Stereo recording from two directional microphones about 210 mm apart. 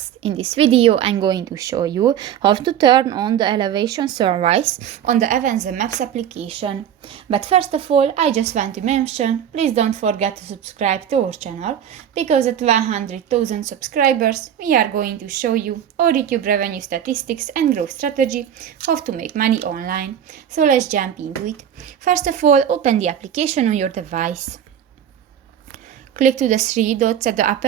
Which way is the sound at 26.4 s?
35° right (ahead or behind).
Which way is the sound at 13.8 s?
40° right (ahead or behind).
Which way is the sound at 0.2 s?
25° right (ahead or behind).